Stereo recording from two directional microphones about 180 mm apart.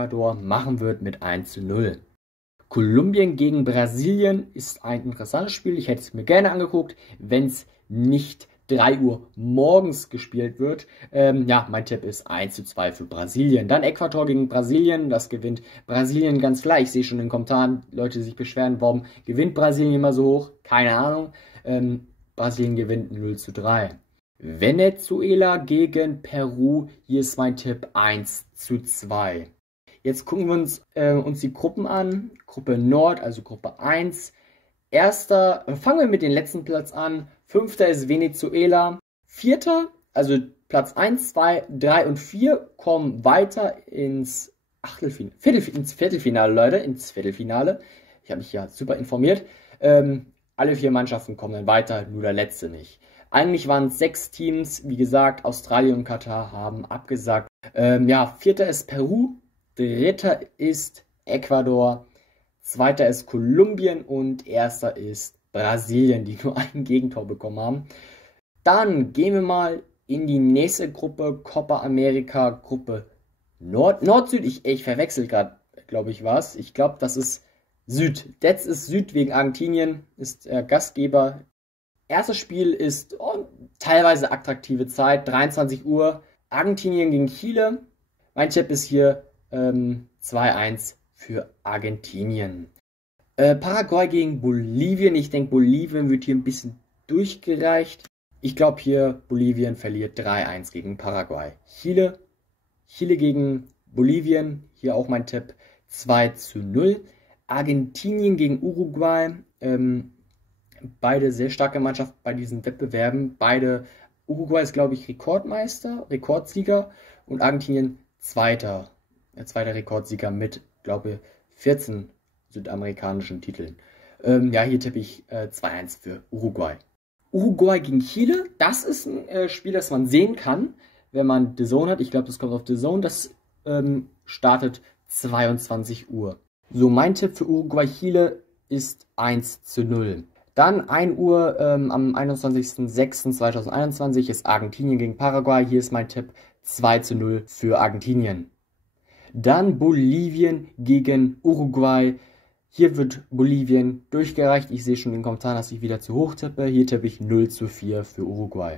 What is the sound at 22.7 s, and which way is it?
Speech, 30° left (ahead or behind).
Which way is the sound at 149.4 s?
40° left (ahead or behind).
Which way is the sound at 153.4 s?
35° left (ahead or behind).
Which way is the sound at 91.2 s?
40° left (ahead or behind).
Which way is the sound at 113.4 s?
40° left (ahead or behind).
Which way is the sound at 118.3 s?
45° left (ahead or behind).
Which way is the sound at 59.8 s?
40° left (ahead or behind).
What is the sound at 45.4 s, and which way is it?
Speech, 40° left (ahead or behind).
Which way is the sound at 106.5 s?
35° left (ahead or behind).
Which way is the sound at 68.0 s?
40° left (ahead or behind).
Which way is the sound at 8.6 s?
35° left (ahead or behind).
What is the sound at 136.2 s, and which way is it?
Speech, 35° left (ahead or behind).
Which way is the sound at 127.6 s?
35° left (ahead or behind).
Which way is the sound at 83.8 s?
40° left (ahead or behind).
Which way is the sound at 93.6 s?
40° left (ahead or behind).